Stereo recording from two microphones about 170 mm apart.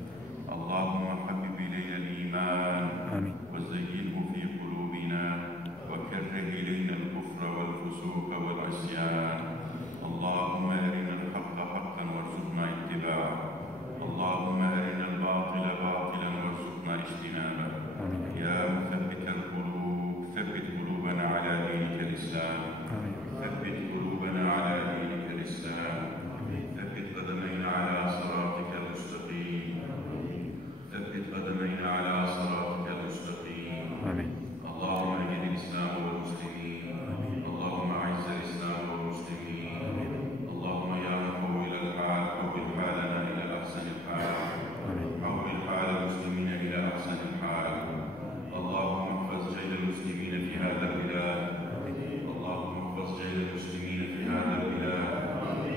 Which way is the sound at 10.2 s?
50° right (ahead or behind).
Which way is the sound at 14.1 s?
55° right (ahead or behind).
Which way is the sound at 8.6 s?
55° right (ahead or behind).